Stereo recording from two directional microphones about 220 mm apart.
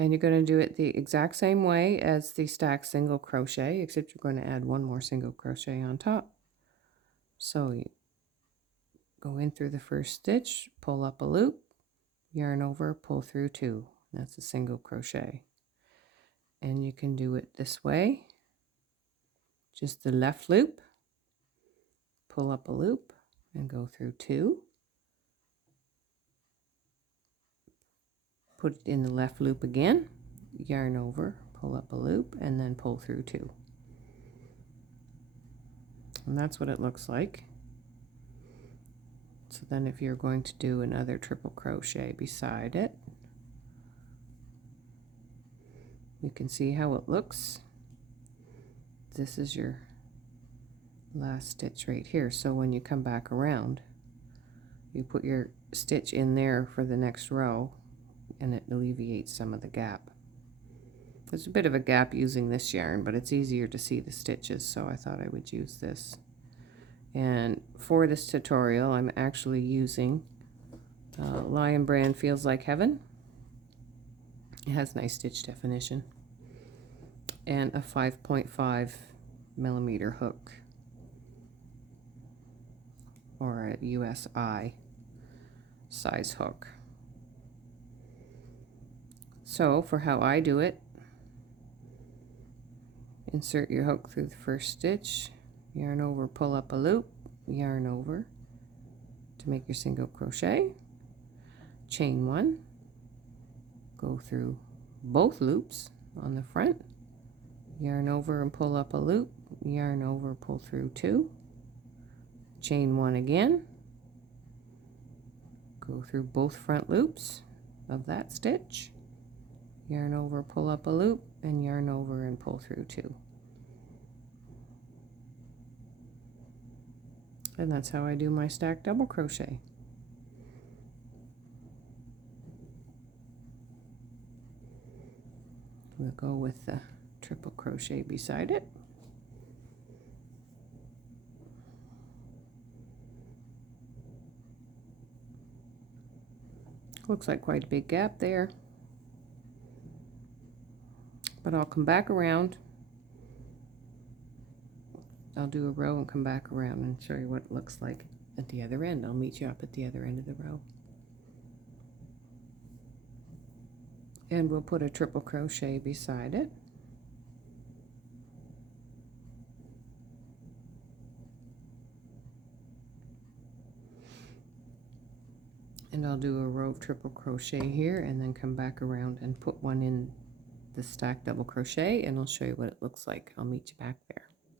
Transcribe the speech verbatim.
And you're going to do it the exact same way as the stacked single crochet, except you're going to add one more single crochet on top. So you go in through the first stitch, pull up a loop, yarn over, pull through two. That's a single crochet. And you can do it this way. Just the left loop, pull up a loop, and go through two. Put it in the left loop again, yarn over, pull up a loop, and then pull through two. And that's what it looks like. So then if you're going to do another triple crochet beside it, you can see how it looks. This is your last stitch right here. So when you come back around, you put your stitch in there for the next row, and it alleviates some of the gap. There's a bit of a gap using this yarn, but it's easier to see the stitches, so I thought I would use this. And for this tutorial, I'm actually using uh, Lion Brand Feels Like Heaven. It has nice stitch definition. And a five point five millimeter hook, or a U S I size hook. So for how I do it, insert your hook through the first stitch, yarn over, pull up a loop, yarn over to make your single crochet, chain one, go through both loops on the front, yarn over and pull up a loop, yarn over, pull through two, chain one again, go through both front loops of that stitch, yarn over, pull up a loop, and yarn over and pull through two. And that's how I do my stacked double crochet. We'll go with the triple crochet beside it. Looks like quite a big gap there. But I'll come back around. I'll do a row and come back around and show you what it looks like at the other end. I'll meet you up at the other end of the row. And we'll put a triple crochet beside it. And I'll do a row of triple crochet here and then come back around and put one in the stacked double crochet, and I'll show you what it looks like. I'll meet you back there.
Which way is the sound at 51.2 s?
50° right (ahead or behind).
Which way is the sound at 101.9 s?
50° right (ahead or behind).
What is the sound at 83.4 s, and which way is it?
Speech, 50° right (ahead or behind).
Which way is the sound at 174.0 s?
50° right (ahead or behind).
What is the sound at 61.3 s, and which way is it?
Speech, 50° right (ahead or behind).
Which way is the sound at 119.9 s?
50° right (ahead or behind).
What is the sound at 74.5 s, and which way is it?
Speech, 50° right (ahead or behind).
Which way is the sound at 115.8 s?
50° right (ahead or behind).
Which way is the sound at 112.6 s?
50° right (ahead or behind).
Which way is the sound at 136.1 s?
50° right (ahead or behind).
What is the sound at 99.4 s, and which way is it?
Speech, 50° right (ahead or behind).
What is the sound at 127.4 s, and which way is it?
Speech, 50° right (ahead or behind).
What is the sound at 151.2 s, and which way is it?
Speech, 50° right (ahead or behind).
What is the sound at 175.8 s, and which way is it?
Speech, 50° right (ahead or behind).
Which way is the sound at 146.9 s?
50° right (ahead or behind).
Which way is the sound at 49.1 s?
50° right (ahead or behind).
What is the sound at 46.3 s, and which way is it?
Speech, 50° right (ahead or behind).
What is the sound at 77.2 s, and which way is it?
Speech, 50° right (ahead or behind).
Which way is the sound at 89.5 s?
50° right (ahead or behind).